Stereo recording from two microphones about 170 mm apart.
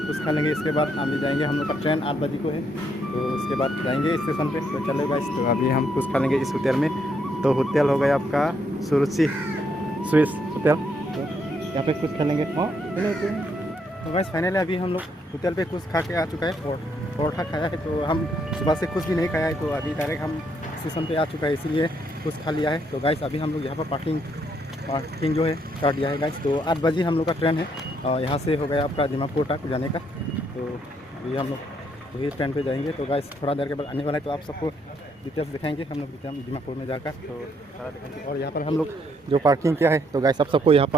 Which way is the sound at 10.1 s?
10° right (ahead or behind).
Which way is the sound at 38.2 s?
60° left (ahead or behind).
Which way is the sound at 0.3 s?
25° left (ahead or behind).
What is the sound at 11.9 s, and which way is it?
Speech, 25° right (ahead or behind).